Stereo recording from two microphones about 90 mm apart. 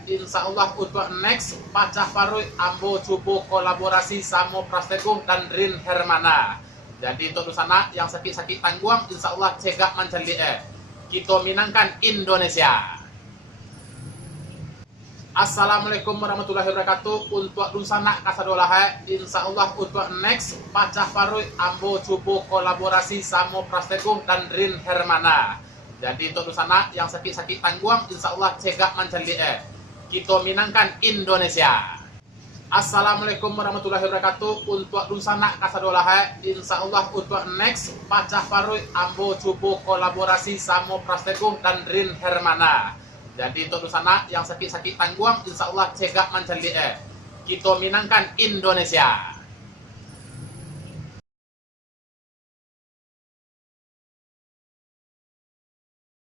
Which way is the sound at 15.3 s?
30° left (ahead or behind).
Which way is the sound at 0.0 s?
35° left (ahead or behind).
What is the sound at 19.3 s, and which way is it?
Speech, 35° left (ahead or behind).